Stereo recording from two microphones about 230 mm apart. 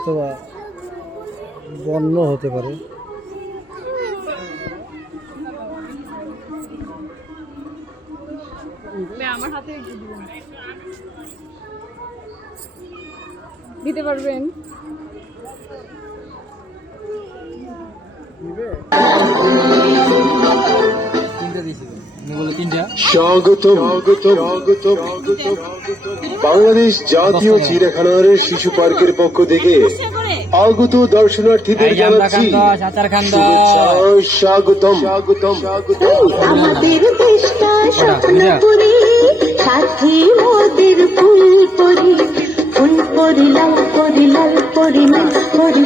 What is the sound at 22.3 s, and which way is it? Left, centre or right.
Speech, centre.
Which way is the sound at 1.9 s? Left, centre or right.
Centre.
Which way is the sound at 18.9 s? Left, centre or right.
Centre.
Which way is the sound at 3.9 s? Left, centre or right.
Right.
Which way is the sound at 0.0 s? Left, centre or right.
Centre.